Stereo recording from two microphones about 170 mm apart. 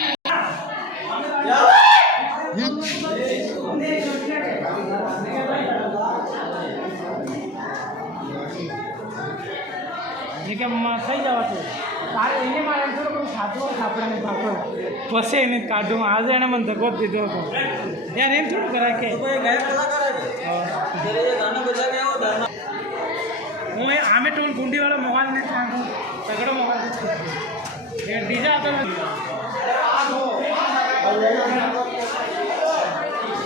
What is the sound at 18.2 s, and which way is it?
Speech, 65° right (ahead or behind).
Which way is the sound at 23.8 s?
90° right.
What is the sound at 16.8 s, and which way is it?
Speech, 55° right (ahead or behind).